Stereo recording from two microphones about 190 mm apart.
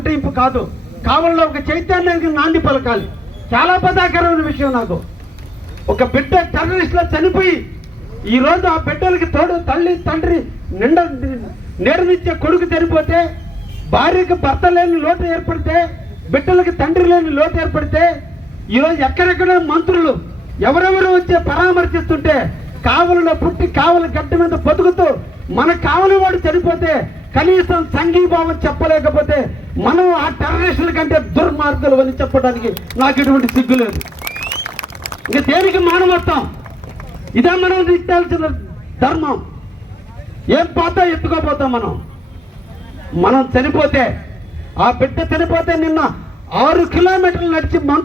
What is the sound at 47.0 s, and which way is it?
A man's voice, 10° left (ahead or behind).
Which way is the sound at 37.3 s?
10° left (ahead or behind).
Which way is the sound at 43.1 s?
10° left (ahead or behind).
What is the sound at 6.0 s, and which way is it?
Speech, 15° left (ahead or behind).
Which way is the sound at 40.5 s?
15° left (ahead or behind).